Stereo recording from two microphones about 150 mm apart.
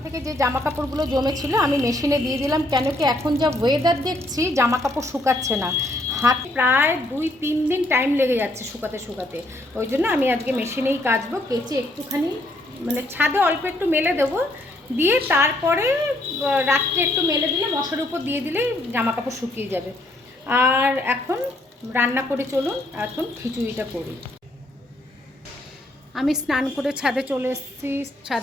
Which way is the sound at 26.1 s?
Centre (ahead or behind).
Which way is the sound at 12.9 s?
15° right (ahead or behind).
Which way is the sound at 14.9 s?
10° right (ahead or behind).